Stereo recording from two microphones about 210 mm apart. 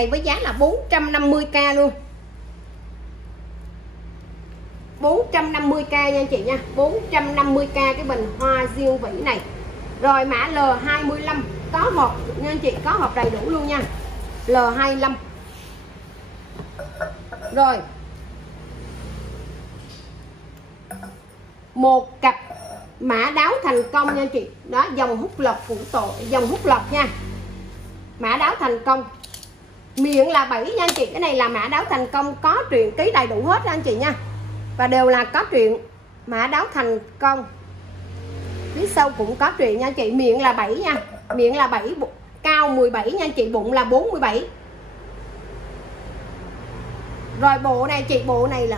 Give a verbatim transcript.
với giá là bốn trăm năm mươi k luôn, bốn trăm năm mươi k nha anh chị nha, bốn trăm năm mươi k cái bình hoa diên vĩ này. Rồi mã L hai mươi lăm có hộp nha anh chị, có hộp đầy đủ luôn nha, L hai mươi lăm. Rồi một cặp mã đáo thành công nha anh chị, đó dòng hút lọc phụ tổ, dòng hút lọc nha, mã đáo thành công, miệng là bảy nha anh chị. Cái này là mã đáo thành công, có truyện ký đầy đủ hết nha anh chị nha, và đều là có truyện, mã đáo thành công. Phía sau cũng có truyện nha anh chị, miệng là bảy nha, miệng là bảy, cao mười bảy nha anh chị, bụng là bốn mươi bảy. Rồi bộ này chị, bộ này là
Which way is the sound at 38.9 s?
15° right (ahead or behind).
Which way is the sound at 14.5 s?
15° right (ahead or behind).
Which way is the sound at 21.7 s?
Centre (ahead or behind).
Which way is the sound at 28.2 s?
5° right (ahead or behind).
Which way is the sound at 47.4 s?
15° right (ahead or behind).